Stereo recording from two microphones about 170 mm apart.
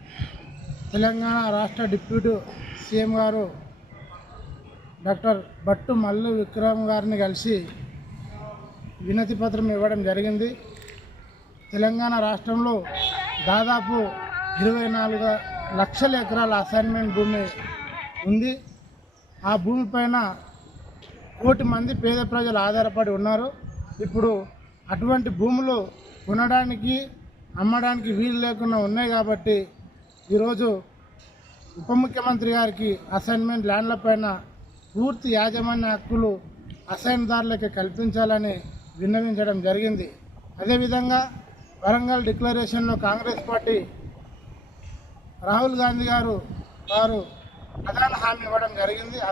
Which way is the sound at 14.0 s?
25° right (ahead or behind).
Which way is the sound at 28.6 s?
25° left (ahead or behind).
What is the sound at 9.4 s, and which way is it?
Speech, 25° left (ahead or behind).